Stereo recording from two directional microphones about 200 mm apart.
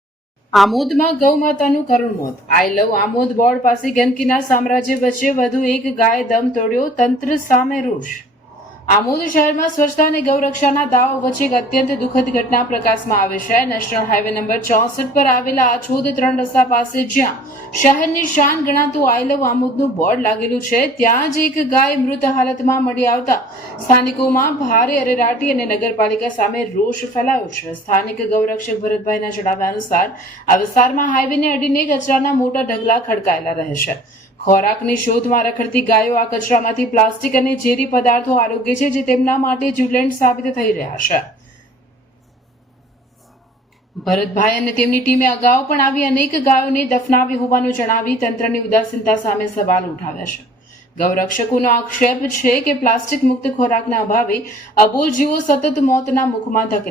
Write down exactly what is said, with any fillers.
આમોદમાં ગૌમાતાનું કરુણ મોત. આઈ લવ આમોદ બોર્ડ પાસે ગંદકીના સામ્રાજ્ય વચ્ચે વધુ એક ગાય દમ તોડ્યો, તંત્ર સામે રોષ. આમોદ શહેરમાં સ્વચ્છતા અને ગૌરક્ષાના દાવા વચ્ચે એક અત્યંત દુઃખદ ઘટના પ્રકાશમાં આવે છે. નેશનલ હાઈવે નંબર ચોસઠ પર આવેલા આછોદ ત્રણ રસ્તા પાસે જ્યાં શહેરની શાન ગણાતું આઈ લવ આમોદનું બોર્ડ લાગેલું છે, ત્યાં જ એક ગાય મૃત હાલતમાં મળી આવતા સ્થાનિકોમાં ભારે અરેરાટી અને નગરપાલિકા સામે રોષ ફેલાયો છે. સ્થાનિક ગૌરક્ષક ભરતભાઈના જણાવ્યા અનુસાર આ વિસ્તારમાં હાઈવેને અડીને કચરાના મોટા ઢગલા ખડકાયેલા રહે છે. ખોરાકની શોધમાં રખડતી ગાયો આ કચરામાંથી પ્લાસ્ટિક અને ઝેરી પદાર્થો આરોગ્ય છે, જે તેમના માટે જીવલેણ સાબિત થઈ રહ્યા છે. ભરતભાઈ અને તેમની ટીમે અગાઉ પણ આવી અનેક ગાયોને દફનાવી હોવાનું જણાવી તંત્રની ઉદાસીનતા સામે સવાલ ઉઠાવ્યા છે. ગૌરક્ષકોનો આક્ષેપ છે કે પ્લાસ્ટિક મુક્ત ખોરાકના અભાવે અબોલ જીવો સતત મોતના મુખમાં ધકેલાય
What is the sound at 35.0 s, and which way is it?
A woman's voice, 45° left (ahead or behind).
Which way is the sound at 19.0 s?
45° left (ahead or behind).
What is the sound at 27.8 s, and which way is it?
A woman's voice, 45° left (ahead or behind).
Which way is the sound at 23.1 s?
45° left (ahead or behind).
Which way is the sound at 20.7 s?
45° left (ahead or behind).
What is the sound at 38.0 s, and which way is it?
A woman's voice, 45° left (ahead or behind).